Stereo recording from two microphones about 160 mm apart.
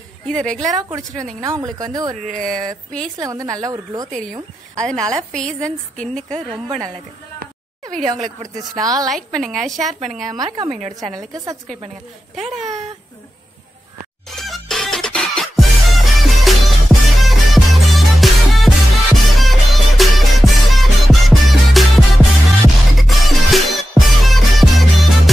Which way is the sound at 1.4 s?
20° right (ahead or behind).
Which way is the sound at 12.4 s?
45° right (ahead or behind).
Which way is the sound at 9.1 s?
5° left (ahead or behind).